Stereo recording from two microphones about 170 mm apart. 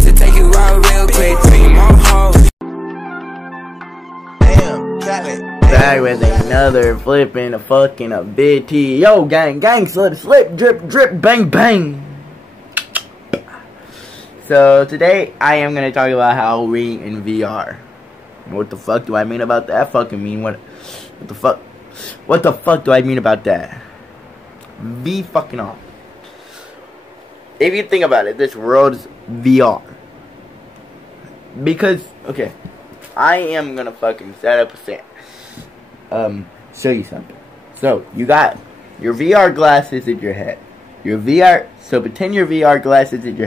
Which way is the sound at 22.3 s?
10° left (ahead or behind).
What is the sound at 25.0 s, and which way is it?
Speech, centre (ahead or behind).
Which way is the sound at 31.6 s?
5° right (ahead or behind).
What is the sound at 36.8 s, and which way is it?
Speech, 15° right (ahead or behind).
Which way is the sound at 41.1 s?
Centre (ahead or behind).